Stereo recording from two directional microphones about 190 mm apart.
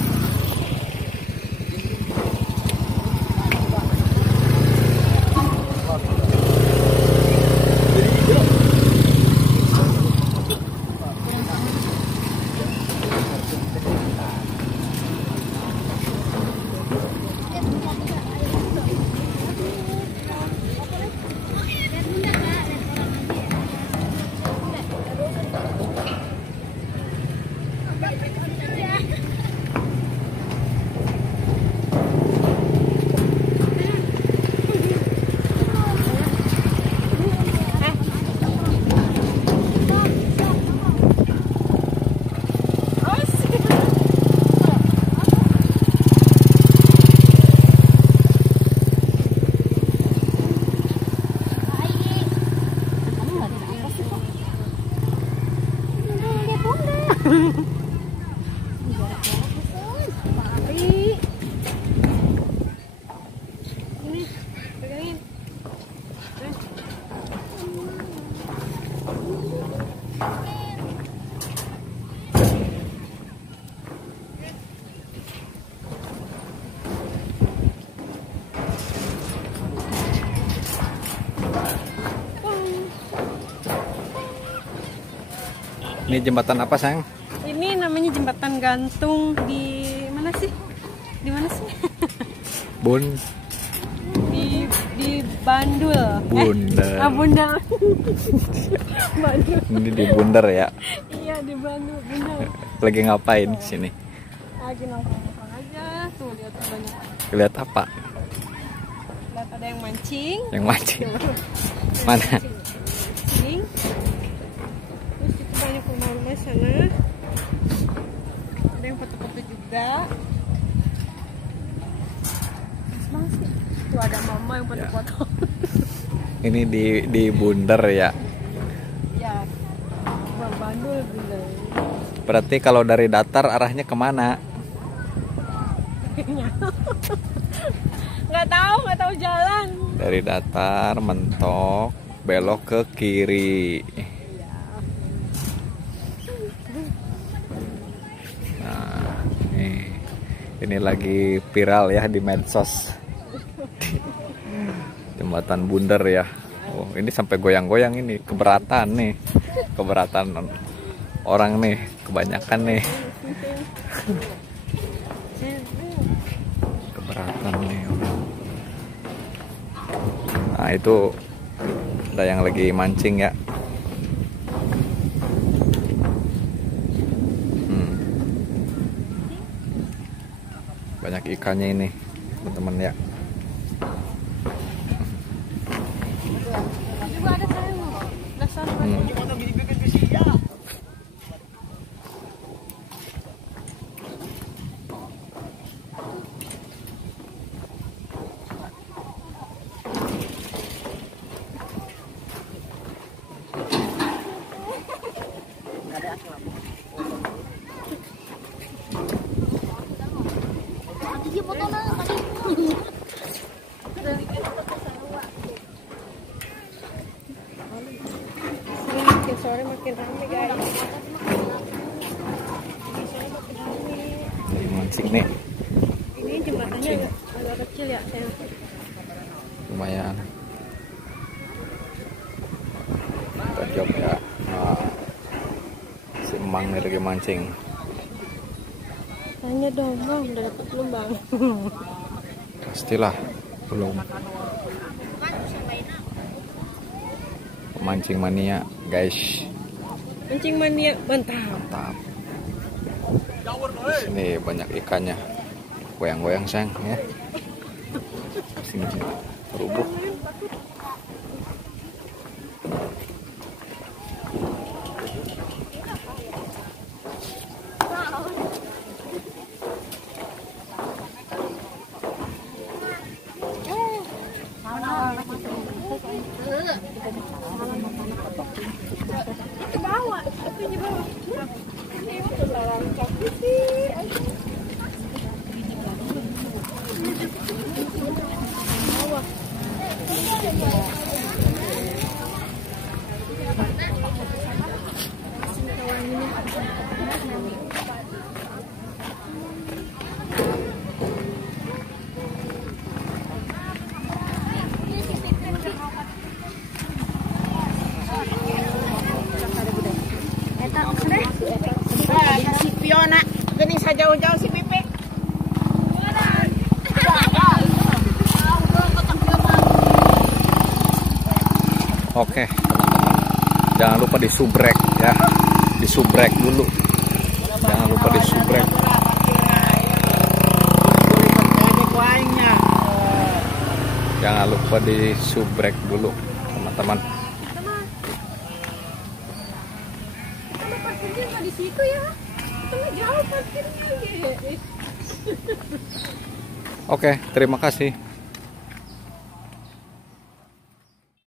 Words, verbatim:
Ini jembatan apa, sayang? Ini namanya jembatan gantung di mana sih? Di mana sih? Bun. Di di Bandul. Bundar. Eh, ah, Bundar. Ini di Bundar ya? Iya, di Bandul, Bundar. Lagi ngapain di sini? Lagi nongkrong-nongkrong aja. Tuh lihat banyak. Lihat apa? Lihat ada yang mancing. Yang mancing. Mana? Mancing. Terus itu banyak rumah-rumah sana. Ada yang foto-foto juga. Masih. Tuh ada mama yang foto-foto. Ya. Ini di di Bundar ya? Ya. Bandul Bundar. Berarti kalau dari datar arahnya kemana? Nggak tahu, nggak tahu jalan. Dari datar mentok belok ke kiri. Nah, ini, ini lagi viral ya di medsos. Jembatan Bundar ya. Oh, ini sampai goyang-goyang ini, keberatan nih, keberatan orang nih, kebanyakan nih. Keberatan nih orang. Nah itu ada yang lagi mancing ya. Hmm. Banyak ikannya ini teman-teman ya. Hmm. Sore makin rame guys. Lagi mancing nih. Ini jembatannya agak, agak kecil ya sayang. Lumayan. Kita job ya. Nah, si Emang nih lagi mancing. Tanya dong bang, udah dapet belum bang? Pastilah belum. Mancing mania guys. Mancing mania mantap. Mantap. Di sini banyak ikannya. Goyang-goyang sayang ya. Sini rubuh. Si Fiona, gini saja jauh-jauh si Pipi. Oke, teman-teman, jangan lupa disubrek ya, disubrek dulu, jangan lupa disubrek. Jangan lupa disubrek dulu, teman-teman. Di situ ya, kita jauh parkirnya. Oke, terima kasih.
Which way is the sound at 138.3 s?
5° left (ahead or behind).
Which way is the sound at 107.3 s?
5° left (ahead or behind).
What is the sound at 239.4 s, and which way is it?
Speech, 35° left (ahead or behind).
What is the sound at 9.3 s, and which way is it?
Vehicle, 20° left (ahead or behind).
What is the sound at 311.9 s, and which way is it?
Vehicle, 40° left (ahead or behind).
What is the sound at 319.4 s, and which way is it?
Vehicle, 20° left (ahead or behind).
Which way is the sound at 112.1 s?
5° left (ahead or behind).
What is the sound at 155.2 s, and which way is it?
Speech, 5° left (ahead or behind).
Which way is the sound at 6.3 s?
15° left (ahead or behind).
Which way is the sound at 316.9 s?
5° right (ahead or behind).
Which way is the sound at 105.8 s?
5° right (ahead or behind).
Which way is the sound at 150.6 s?
5° left (ahead or behind).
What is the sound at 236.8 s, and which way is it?
Speech, 10° right (ahead or behind).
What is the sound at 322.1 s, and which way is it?
Roaring cats, 5° left (ahead or behind).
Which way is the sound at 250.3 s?
60° left (ahead or behind).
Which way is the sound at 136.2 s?
Centre (ahead or behind).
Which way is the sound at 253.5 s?
5° right (ahead or behind).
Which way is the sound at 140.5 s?
Centre (ahead or behind).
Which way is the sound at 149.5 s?
10° left (ahead or behind).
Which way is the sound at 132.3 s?
Centre (ahead or behind).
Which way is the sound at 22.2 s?
60° left (ahead or behind).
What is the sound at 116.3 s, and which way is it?
Speech, 45° left (ahead or behind).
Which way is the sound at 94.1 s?
Centre (ahead or behind).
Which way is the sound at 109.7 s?
Centre (ahead or behind).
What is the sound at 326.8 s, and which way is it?
Wild animals, 60° left (ahead or behind).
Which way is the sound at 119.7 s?
30° left (ahead or behind).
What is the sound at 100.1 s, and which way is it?
Speech, centre (ahead or behind).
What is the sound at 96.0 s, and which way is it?
Speech, centre (ahead or behind).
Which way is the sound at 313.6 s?
65° left (ahead or behind).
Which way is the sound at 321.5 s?
15° left (ahead or behind).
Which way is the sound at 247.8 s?
10° right (ahead or behind).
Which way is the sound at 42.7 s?
Centre (ahead or behind).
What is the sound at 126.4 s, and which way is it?
Speech, centre (ahead or behind).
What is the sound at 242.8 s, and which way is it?
Speech, centre (ahead or behind).